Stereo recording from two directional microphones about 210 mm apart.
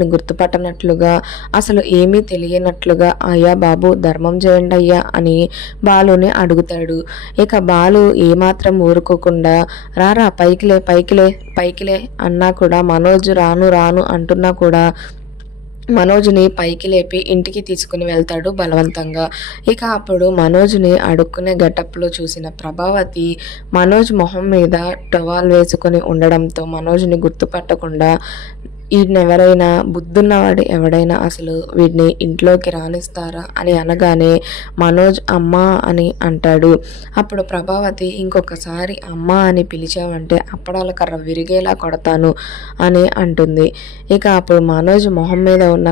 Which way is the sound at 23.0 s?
40° left (ahead or behind).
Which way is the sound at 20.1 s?
40° left (ahead or behind).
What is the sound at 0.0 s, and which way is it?
A woman's voice, 40° left (ahead or behind).